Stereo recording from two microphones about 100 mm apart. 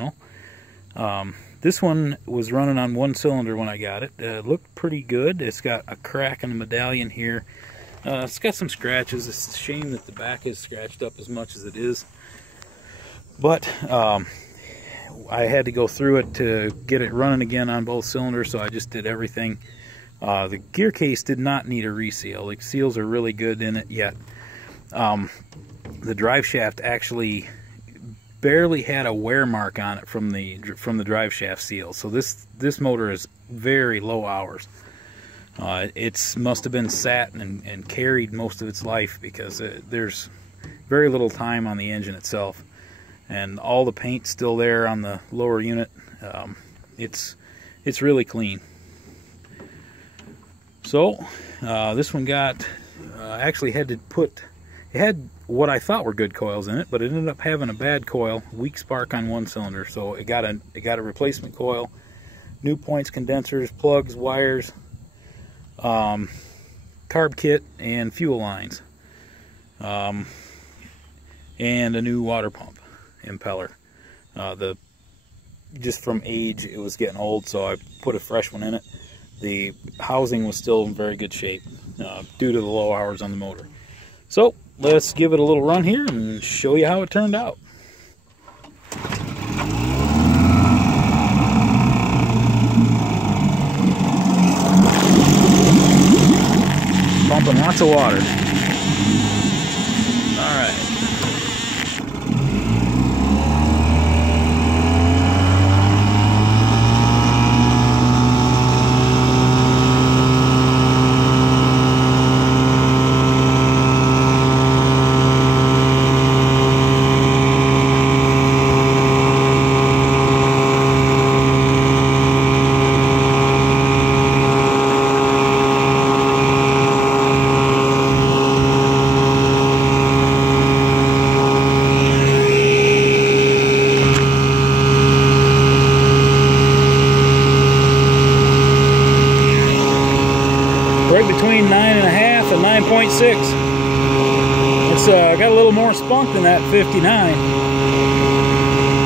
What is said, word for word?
Um, this one was running on one cylinder when I got it. Uh, looked pretty good. It's got a crack in the medallion here. Uh, it's got some scratches. It's a shame that the back is scratched up as much as it is. But um, I had to go through it to get it running again on both cylinders, so I just did everything. Uh, the gear case did not need a reseal. The seals are really good in it yet. Um, the drive shaft actually barely had a wear mark on it from the from the drive shaft seal. So this this motor is very low hours. Uh, it's must have been sat and, and carried most of its life, because uh, there's very little time on the engine itself, and all the paint's still there on the lower unit. Um, it's it's really clean. So uh, this one got uh, actually had to put it had what I thought were good coils in it, but it ended up having a bad coil, weak spark on one cylinder. So it got a it got a replacement coil, new points, condensers, plugs, wires, um, carb kit, and fuel lines, um, and a new water pump impeller. Uh, the just from age, it was getting old, so I put a fresh one in it. The housing was still in very good shape uh, due to the low hours on the motor. So let's give it a little run here and show you how it turned out. Pumping lots of water. Alright. Between nine and a half and nine point six. It's uh, got a little more spunk than that fifty-nine.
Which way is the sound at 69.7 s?
60° left (ahead or behind).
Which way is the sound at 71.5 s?
55° left (ahead or behind).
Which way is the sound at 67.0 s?
40° left (ahead or behind).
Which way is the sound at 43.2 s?
45° left (ahead or behind).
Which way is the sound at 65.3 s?
40° left (ahead or behind).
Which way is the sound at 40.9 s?
30° left (ahead or behind).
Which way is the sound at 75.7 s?
35° left (ahead or behind).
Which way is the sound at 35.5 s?
55° left (ahead or behind).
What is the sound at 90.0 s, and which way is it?
Vehicle, 40° left (ahead or behind).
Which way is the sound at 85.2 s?
50° left (ahead or behind).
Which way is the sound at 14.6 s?
25° left (ahead or behind).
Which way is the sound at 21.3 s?
25° left (ahead or behind).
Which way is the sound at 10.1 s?
60° left (ahead or behind).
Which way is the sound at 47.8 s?
60° left (ahead or behind).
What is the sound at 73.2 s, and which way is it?
Cricket, 35° left (ahead or behind).